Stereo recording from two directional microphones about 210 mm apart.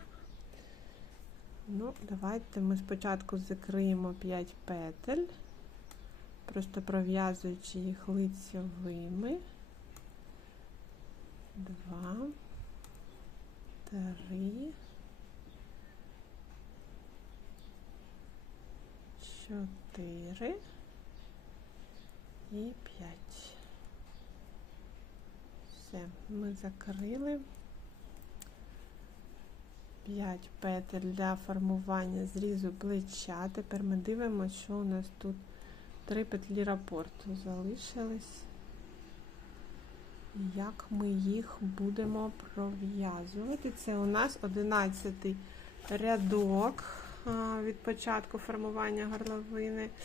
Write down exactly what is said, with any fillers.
Ну, давайте ми спочатку закриємо п'ять петель, просто пров'язуючи їх лицьовими. Два, три, чотири і п'ять. Все, ми закрили. п'ять петель для формування зрізу плеча. Тепер ми дивимося, що у нас тут три петлі рапорту залишились. Як ми їх будемо пров'язувати? Це у нас одинадцятий рядок від початку формування горловини.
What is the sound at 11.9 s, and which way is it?
Speech, 20° right (ahead or behind).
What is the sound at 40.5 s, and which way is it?
Speech, 20° right (ahead or behind).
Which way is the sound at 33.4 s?
15° right (ahead or behind).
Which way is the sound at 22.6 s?
20° right (ahead or behind).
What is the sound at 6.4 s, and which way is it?
Speech, 20° right (ahead or behind).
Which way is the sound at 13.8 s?
20° right (ahead or behind).